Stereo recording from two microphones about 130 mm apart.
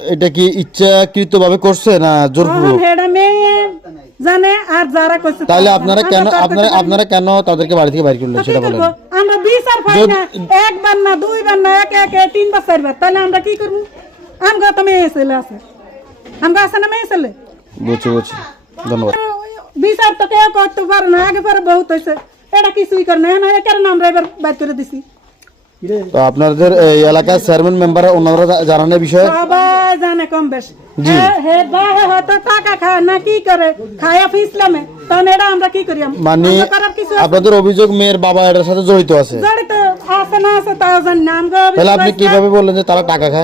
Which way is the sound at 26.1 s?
35° right (ahead or behind).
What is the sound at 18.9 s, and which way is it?
A woman's voice, 20° right (ahead or behind).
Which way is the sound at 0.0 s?
35° right (ahead or behind).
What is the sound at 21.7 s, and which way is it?
Speech, 30° right (ahead or behind).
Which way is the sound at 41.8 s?
35° right (ahead or behind).